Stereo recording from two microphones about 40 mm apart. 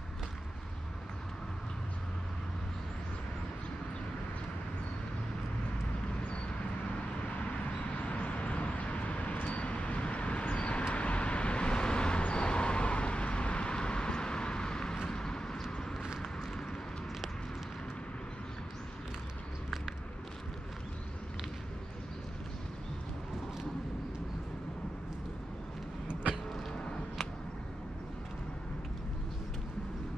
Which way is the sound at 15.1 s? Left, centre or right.
Centre.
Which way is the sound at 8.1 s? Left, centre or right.
Left.